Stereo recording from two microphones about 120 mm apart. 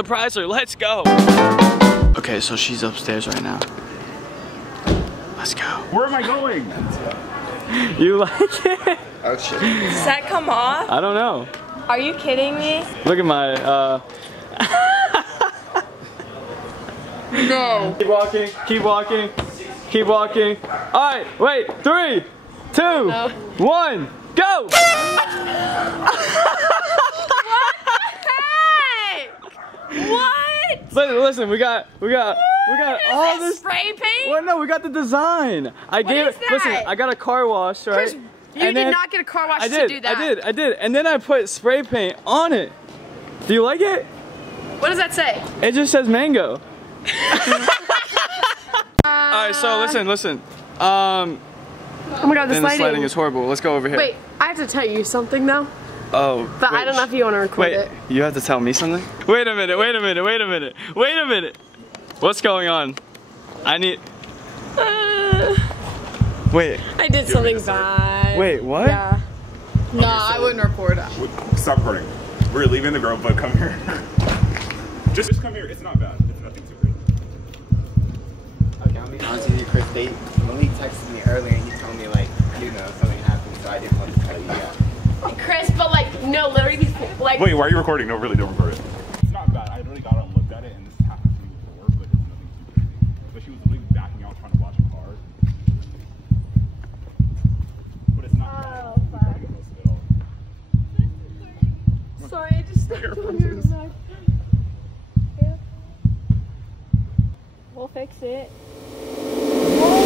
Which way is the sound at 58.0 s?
Centre (ahead or behind).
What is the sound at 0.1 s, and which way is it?
Speech, 5° left (ahead or behind).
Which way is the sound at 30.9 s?
Centre (ahead or behind).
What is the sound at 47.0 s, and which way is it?
Snicker, 5° right (ahead or behind).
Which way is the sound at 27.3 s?
20° right (ahead or behind).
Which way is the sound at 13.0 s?
15° right (ahead or behind).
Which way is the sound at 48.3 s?
Centre (ahead or behind).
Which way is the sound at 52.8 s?
5° left (ahead or behind).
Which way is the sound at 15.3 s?
35° right (ahead or behind).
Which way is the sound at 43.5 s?
15° right (ahead or behind).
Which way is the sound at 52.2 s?
10° right (ahead or behind).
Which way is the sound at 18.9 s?
10° right (ahead or behind).